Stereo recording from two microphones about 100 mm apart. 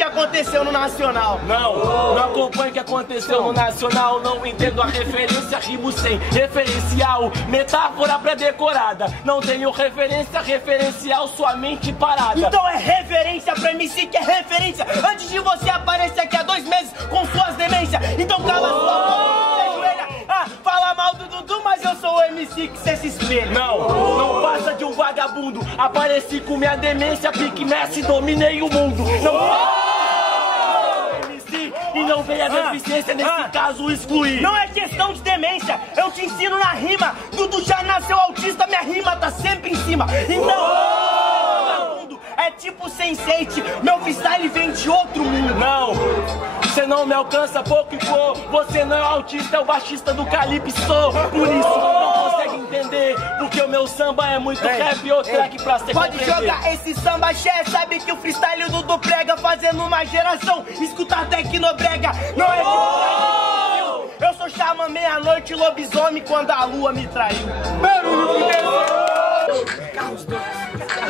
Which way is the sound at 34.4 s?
15° right (ahead or behind).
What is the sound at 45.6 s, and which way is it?
A man's voice, 15° left (ahead or behind).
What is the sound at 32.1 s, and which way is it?
A man's voice, 10° left (ahead or behind).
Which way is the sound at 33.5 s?
5° left (ahead or behind).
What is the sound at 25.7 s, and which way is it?
A man's voice, 10° left (ahead or behind).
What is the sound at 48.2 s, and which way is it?
Speech, 15° left (ahead or behind).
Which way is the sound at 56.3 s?
20° right (ahead or behind).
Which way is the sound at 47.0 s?
20° left (ahead or behind).